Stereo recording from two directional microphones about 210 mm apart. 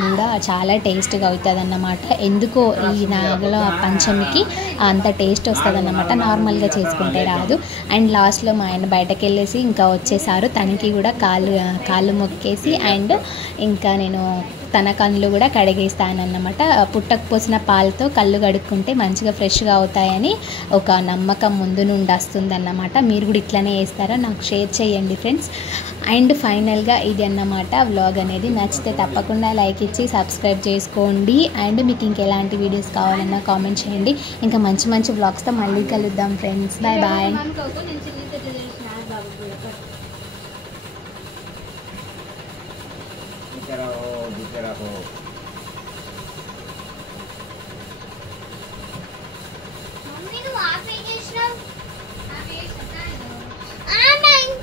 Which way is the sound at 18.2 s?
25° left (ahead or behind).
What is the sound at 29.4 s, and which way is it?
A woman's voice, 25° left (ahead or behind).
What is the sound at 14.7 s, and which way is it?
A woman's voice, 30° left (ahead or behind).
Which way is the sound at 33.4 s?
25° left (ahead or behind).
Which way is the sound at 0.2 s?
25° left (ahead or behind).